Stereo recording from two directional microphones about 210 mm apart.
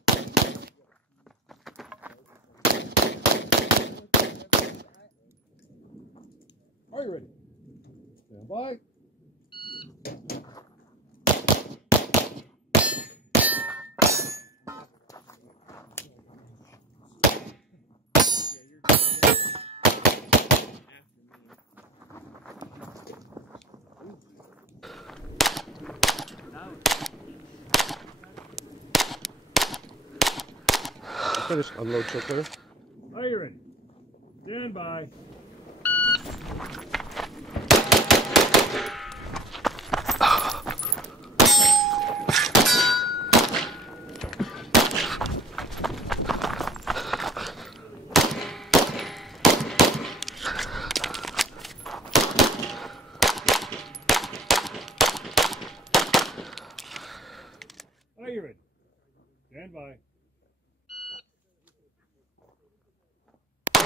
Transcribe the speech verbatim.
Are you ready? Stand by. Finish unload tripler. Are you ready? Stand by. Are you ready? Stand by.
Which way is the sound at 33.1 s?
25° left (ahead or behind).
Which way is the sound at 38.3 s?
Centre (ahead or behind).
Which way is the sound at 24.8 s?
Centre (ahead or behind).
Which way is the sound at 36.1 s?
Centre (ahead or behind).